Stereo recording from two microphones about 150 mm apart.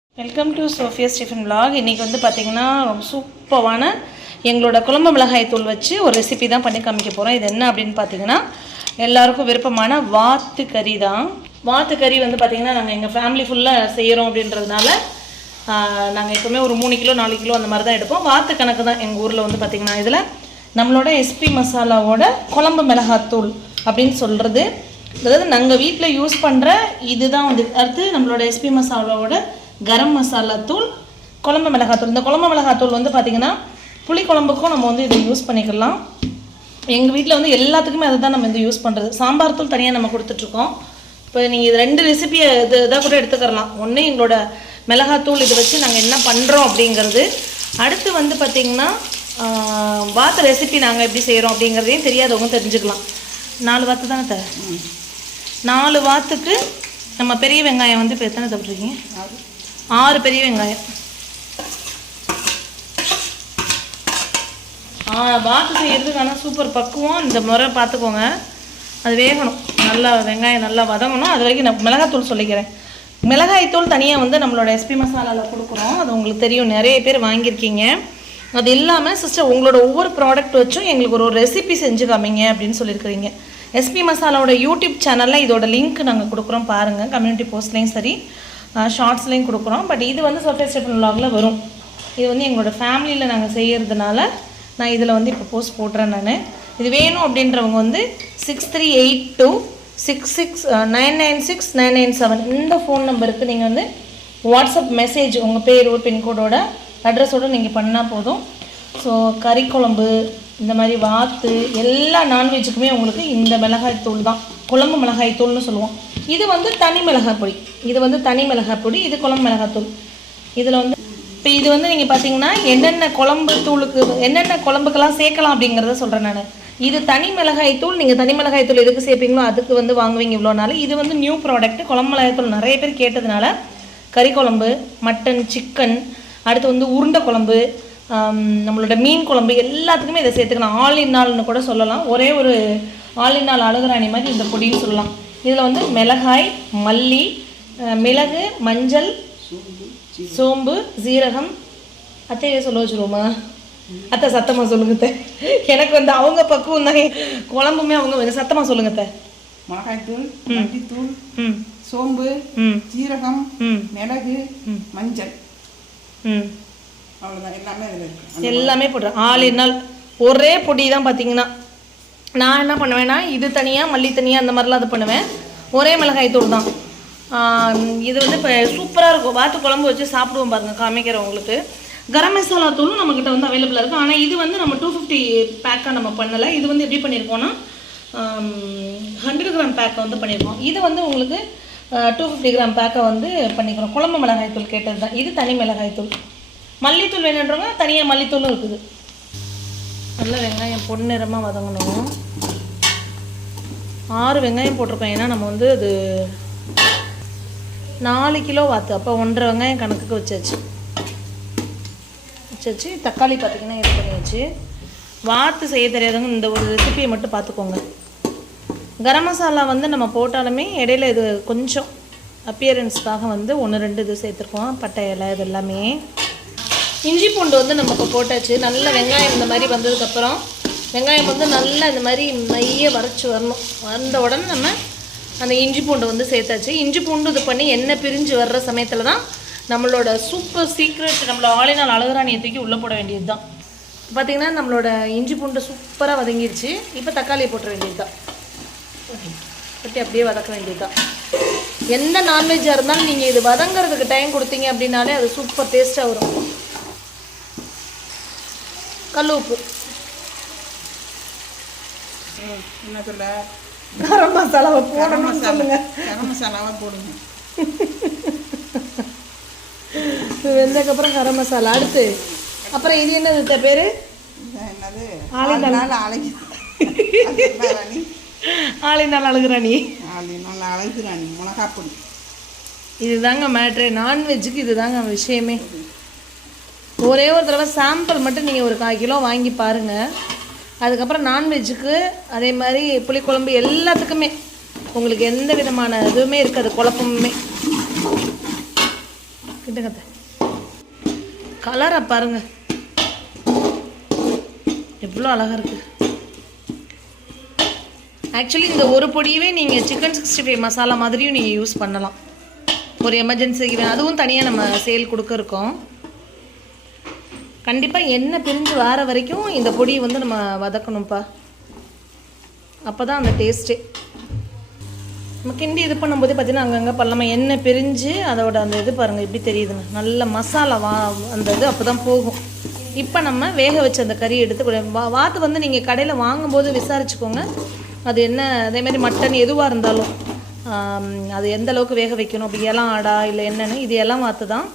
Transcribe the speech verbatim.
Welcome to Sophia's tiffin vlog. இன்றைக்கி வந்து பார்த்திங்கன்னா ரொம்ப சூப்பரான எங்களோட குழம்பு மிளகாய் தூள் வச்சு ஒரு ரெசிபி தான் பண்ணி காமிக்க போகிறோம். இது என்ன அப்படின்னு பார்த்தீங்கன்னா எல்லாருக்கும் விருப்பமான வாத்து கறி தான். வாத்து கறி வந்து பார்த்திங்கன்னா நாங்கள் எங்கள் ஃபேமிலி ஃபுல்லாக செய்கிறோம் அப்படின்றதுனால நாங்கள் எப்போவுமே ஒரு மூணு கிலோ நாலு கிலோ அந்த மாதிரி தான் எடுப்போம். வாத்து கணக்கு தான் எங்கள் ஊரில் வந்து பார்த்திங்கன்னா. இதில் நம்மளோட எஸ்பி மசாலாவோட குழம்பு மிளகாத்தூள் அப்படின்னு சொல்கிறது, அதாவது நாங்கள் வீட்டில் யூஸ் பண்ணுற இது தான் வந்து. அடுத்து நம்மளோட எஸ்பி மசாலாவோட கரம் மசாலா தூள், குழம்பு மிளகாத்தூள். இந்த குழம்பு மிளகாத்தூள் வந்து பார்த்திங்கன்னா புளி குழம்புக்கும் நம்ம வந்து இதை யூஸ் பண்ணிக்கலாம். எங்கள் வீட்டில் வந்து எல்லாத்துக்குமே அதை தான் நம்ம வந்து யூஸ் பண்ணுறது. சாம்பார் தூள் தனியாக நம்ம கொடுத்துட்ருக்கோம். இப்போ நீங்கள் இது ரெண்டு ரெசிபியை இது இதாக கூட எடுத்துக்கலாம். ஒன்று எங்களோட மிளகாத்தூள் இதை வச்சு நாங்கள் என்ன பண்ணுறோம் அப்படிங்கிறது, அடுத்து வந்து பார்த்திங்கன்னா வாத்து ரெசிபி நாங்கள் எப்படி செய்கிறோம் அப்படிங்கிறதையும் தெரியாதவங்க தெரிஞ்சுக்கலாம். நாலு வாத்து தானே தர நாலு வாத்துக்கு நம்ம பெரிய வெங்காயம் வந்து இப்போ எத்தனை தப்பிட்ருக்கீங்க? ஆறு பெரிய வெங்காயம். வாத்து செய்கிறதுக்கான சூப்பர் பக்குவம் இந்த முறை பார்த்துக்கோங்க. அது வேகணும், நல்லா வெங்காயம் நல்லா வதங்கணும். அது வரைக்கும் நான் மிளகாத்தூள் சொல்லிக்கிறேன். மிளகாய்த்தூள் தனியாக வந்து நம்மளோட எஸ்பி மசாலாவில் கொடுக்குறோம். அது உங்களுக்கு தெரியும், நிறைய பேர் வாங்கியிருக்கீங்க. அது இல்லாமல் சிஸ்டர் உங்களோட ஒவ்வொரு ப்ராடக்ட் வச்சும் எங்களுக்கு ஒரு ஒரு ரெசிபி செஞ்சு காமிங்க அப்படின்னு சொல்லியிருக்கிறீங்க. எஸ்பி மசாலாவோட யூடியூப் சேனலில் இதோட லிங்க் நாங்கள் கொடுக்குறோம் பாருங்கள். கம்யூனிட்டி போஸ்ட்லேயும் சரி ஷார்ட்ஸ்லேயும் கொடுக்குறோம். பட் இது வந்து சோஃபியாஸ் டிஃபன் vlogல வரும். இது வந்து எங்களோட ஃபேமிலியில் நாங்கள் செய்கிறதுனால நான் இதில் வந்து இப்போ போஸ்ட் போடுறேன். நான் இது வேணும் அப்படின்றவங்க வந்து six three eight two six six nine nine six nine nine seven இந்த ஃபோன் நம்பருக்கு நீங்கள் வந்து வாட்ஸ்அப் மெசேஜ் உங்கள் பேர் ஒரு பின்கோடோட அட்ரஸோடு நீங்கள் பண்ணால் போதும். ஸோ கறி குழம்பு, இந்த மாதிரி வாத்து, எல்லா நான்வெஜ்ஜுக்குமே உங்களுக்கு இந்த மிளகாய் தூள் தான் குழம்பு மிளகாய் தூள்னு சொல்லுவோம். இது வந்து தனி மிளகாய் பொடி, இது வந்து தனி மிளகாய் பொடி, இது குழம்பு மிளகாய் தூள். இதில் வந்து இப்போ இது வந்து நீங்கள் பார்த்தீங்கன்னா என்னென்ன குழம்பு தூளுக்கு என்னென்ன குழம்புக்கெல்லாம் சேர்க்கலாம் அப்படிங்கிறத சொல்கிறேன் நான். இது தனி மிளகாய் தூள். நீங்கள் தனி மிளகாய் தூள் எதுக்கு சேர்ப்பீங்களோ அதுக்கு வந்து வாங்குவீங்க இவ்வளோ நாள். இது வந்து நியூ ப்ராடக்ட். குழம்பு மிளகாய் தூள் நிறைய பேர் கேட்டதுனால கறி குழம்பு, மட்டன், சிக்கன், அடுத்து வந்து உருண்டை குழம்பு, நம்மளோட மீன் குழம்பு எல்லாத்துக்குமே இதை சேர்த்துக்கலாம். ஆல் இன் ஆல்னு கூட சொல்லலாம். ஒரே ஒரு ஆல் இன் ஆல் அழுகுறாணி மாதிரி இந்த பொடின்னு சொல்லலாம். இதில் வந்து மிளகாய், மல்லி, மிளகு, மஞ்சள், சோம்பு, சீரகம். அத்தையே சொல்ல வச்சுருவோமா? அத்தை சத்தமாக சொல்லுங்க. எனக்கு வந்து அவங்க பக்குவம் தான். குழம்புமே அவங்க சத்தமாக சொல்லுங்க. த மிளகாய்த்தூள், மல்லித்தூள், சோம்பு, சீரகம், மிளகு, மஞ்சள், ம் அவ்வளோதான். எல்லாமே இதில் இருக்குது. எல்லாமே போடுறேன். ஆள் நாள் ஒரே பொடி தான். பார்த்தீங்கன்னா நான் என்ன பண்ணுவேன்னா இது தனியாக மல்லி தனியாக அந்த மாதிரிலாம் அது பண்ணுவேன். ஒரே மிளகாய் தூள் தான். இது வந்து இப்போ சூப்பராக இருக்கும். வாத்து குழம்பு வச்சு சாப்பிடுவோம் பாருங்கள், காமிக்கிறேன் உங்களுக்கு. கரம் மசாலா தூளும் நம்மக்கிட்ட வந்து அவைலபிளாக இருக்கும். ஆனால் இது வந்து நம்ம டூ ஃபிஃப்டி பேக்காக நம்ம பண்ணலை. இது வந்து எப்படி பண்ணியிருக்கோன்னா ஹண்ட்ரட் கிராம் பேக்கை வந்து பண்ணியிருக்கோம். இது வந்து உங்களுக்கு டூ ஃபிஃப்டி கிராம் பேக்கை வந்து பண்ணிக்கிறோம். குழம்பு மிளகாய்த்தூள் கேட்டது தான், இது தனி மிளகாய்த்தூள். மல்லித்தூள் வேணுன்றவங்க தனியாக மல்லித்தூளும் இருக்குது. நல்லா வெங்காயம் பொன்னிறமாக வதங்கணும். ஆறு வெங்காயம் போட்டிருக்கோம், ஏன்னா நம்ம வந்து அது நாலு கிலோ வாத்து, அப்போ ஒன்றரை வெங்காயம் கணக்குக்கு வச்சாச்சு வச்சாச்சு தக்காளி பார்த்திங்கன்னா இது பண்ணியாச்சு. வாத்து செய்ய தெரியாதவங்க இந்த ஒரு ரெசிபியை மட்டும் பார்த்துக்கோங்க. கரம் மசாலா வந்து நம்ம போட்டாலுமே இடையில இது கொஞ்சம் அப்பியரன்ஸ்க்காக வந்து ஒன்று ரெண்டு இது சேர்த்துருக்கோம், பட்டை இலை இது எல்லாமே. இஞ்சி பூண்டு வந்து நம்ம இப்போ போட்டாச்சு. நல்ல வெங்காயம் இந்த மாதிரி வந்ததுக்கப்புறம் வெங்காயம் வந்து நல்லா இந்த மாதிரி நெய்யை வரைச்சி வரணும். வந்த உடனே நம்ம அந்த இஞ்சி பூண்டு வந்து சேர்த்தாச்சு. இஞ்சி பூண்டு இது பண்ணி எண்ணெய் பிரிஞ்சு வர்ற சமயத்தில் தான் நம்மளோட சூப்பர் சீக்ரெட் நம்மளோட ஆளினால் அழகுராணியை தூக்கி உள்ளே போட வேண்டியது தான். பார்த்திங்கன்னா நம்மளோட இஞ்சி பூண்டு சூப்பராக வதங்கிடுச்சு. இப்போ தக்காளியை போட்டுற வேண்டியது தான், போட்டு அப்படியே வதக்க வேண்டியது தான். எந்த நான்வெஜ்ஜாக இருந்தாலும் நீங்கள் இது வதங்கிறதுக்கு டைம் கொடுத்தீங்க அப்படின்னாலே அது சூப்பர் டேஸ்ட்டாக வரும். கல் உப்பு, என்ன சொல்ல, கரம் மசாலாவை போடணும் சொல்லுங்க. கரம் மசாலாவை போடுங்க. வெந்ததுக்கப்புறம் கரம் மசாலா. அடுத்து அப்புறம் இது என்னது பேர்? என்னது? ஆளினால் அழகு ஆளினால் அழகுராணி ஆளினால் அழகுராணி மிளகாப்பொடி. இதுதாங்க மேட்ரு. நான்வெஜ்ஜுக்கு இதுதாங்க விஷயமே. ஒரே ஒரு தடவை சாம்பிள் மட்டும் நீங்கள் ஒரு கால் கிலோ வாங்கி பாருங்கள். அதுக்கப்புறம் நான்வெஜ்ஜுக்கு அதே மாதிரி புளிக்குழம்பு எல்லாத்துக்குமே உங்களுக்கு எந்த விதமான இதுவுமே இருக்காது, குழப்பமுமே. கிட்டக்கத்த கலரை பாருங்க எவ்வளோ அழகாக இருக்குது. ஆக்சுவலி இந்த ஒரு பொடியவே நீங்கள் சிக்கன் சிக்ஸ்டி ஃபைவ் மசாலா மாதிரியும் நீங்கள் யூஸ் பண்ணலாம். ஒரு எமர்ஜென்சிக்கு வேணும், அதுவும் தனியாக நம்ம சேல் கொடுக்க இருக்கோம். கண்டிப்பாக எண்ணெய் பிரிஞ்சு வர வரைக்கும் இந்த பொடியை வந்து நம்ம வதக்கணும்ப்பா, அப்போ தான் அந்த டேஸ்ட்டே. நம்ம கிண்டி இது பண்ணும்போது பார்த்திங்கன்னா அங்கங்கே பல்லாமல் எண்ணெய் பிரிஞ்சு அதோட அந்த இது பாருங்கள் எப்படி தெரியுதுங்க, நல்ல மசாலா வா அந்த இது அப்போ தான் போகும். இப்போ நம்ம வேக வச்ச அந்த கறி எடுத்து வா வாத்து வந்து நீங்கள் கடையில் வாங்கும்போது விசாரிச்சுக்கோங்க அது என்ன. அதேமாதிரி மட்டன் எதுவாக இருந்தாலும் அது எந்த அளவுக்கு வேக வைக்கணும், அப்படி எல்லாம் ஆடா இல்லை என்னென்னு, இது எல்லாம் வாத்து தான்.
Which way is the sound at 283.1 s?
5° right (ahead or behind).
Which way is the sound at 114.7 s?
15° left (ahead or behind).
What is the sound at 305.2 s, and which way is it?
A woman's voice, 10° right (ahead or behind).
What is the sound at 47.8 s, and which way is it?
Speech, 10° right (ahead or behind).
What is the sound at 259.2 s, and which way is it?
Speech, centre (ahead or behind).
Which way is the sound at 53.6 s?
5° right (ahead or behind).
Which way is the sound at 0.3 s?
5° left (ahead or behind).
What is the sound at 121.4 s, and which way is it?
A woman's voice, 5° left (ahead or behind).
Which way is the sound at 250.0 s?
Centre (ahead or behind).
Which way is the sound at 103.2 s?
15° left (ahead or behind).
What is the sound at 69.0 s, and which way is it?
A woman's voice, centre (ahead or behind).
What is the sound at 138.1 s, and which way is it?
A woman's voice, 5° left (ahead or behind).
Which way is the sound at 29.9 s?
5° left (ahead or behind).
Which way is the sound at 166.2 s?
Centre (ahead or behind).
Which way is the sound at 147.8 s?
5° left (ahead or behind).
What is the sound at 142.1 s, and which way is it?
Speech, 15° left (ahead or behind).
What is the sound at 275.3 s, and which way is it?
Speech, 15° right (ahead or behind).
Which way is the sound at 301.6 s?
10° right (ahead or behind).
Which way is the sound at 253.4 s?
Centre (ahead or behind).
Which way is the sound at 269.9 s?
20° right (ahead or behind).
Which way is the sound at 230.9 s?
5° left (ahead or behind).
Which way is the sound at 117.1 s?
15° left (ahead or behind).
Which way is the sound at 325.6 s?
5° right (ahead or behind).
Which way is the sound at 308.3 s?
15° right (ahead or behind).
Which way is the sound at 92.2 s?
Centre (ahead or behind).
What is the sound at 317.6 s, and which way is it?
A woman's voice, 15° right (ahead or behind).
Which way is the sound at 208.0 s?
10° right (ahead or behind).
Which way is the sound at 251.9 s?
Centre (ahead or behind).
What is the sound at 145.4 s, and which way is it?
Speech, 15° left (ahead or behind).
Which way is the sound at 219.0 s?
Centre (ahead or behind).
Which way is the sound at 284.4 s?
Centre (ahead or behind).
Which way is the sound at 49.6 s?
20° right (ahead or behind).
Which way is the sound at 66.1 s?
5° left (ahead or behind).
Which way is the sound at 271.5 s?
20° right (ahead or behind).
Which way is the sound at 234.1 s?
5° left (ahead or behind).